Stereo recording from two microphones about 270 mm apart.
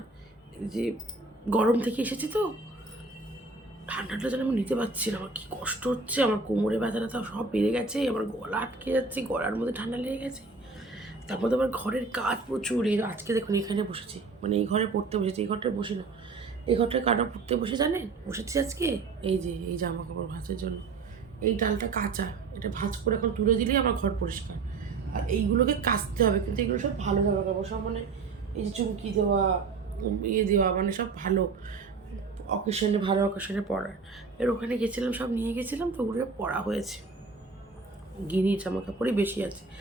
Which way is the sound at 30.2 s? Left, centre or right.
Right.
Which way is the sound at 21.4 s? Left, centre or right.
Right.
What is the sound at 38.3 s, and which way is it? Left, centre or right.
Speech, centre.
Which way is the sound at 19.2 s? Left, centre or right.
Right.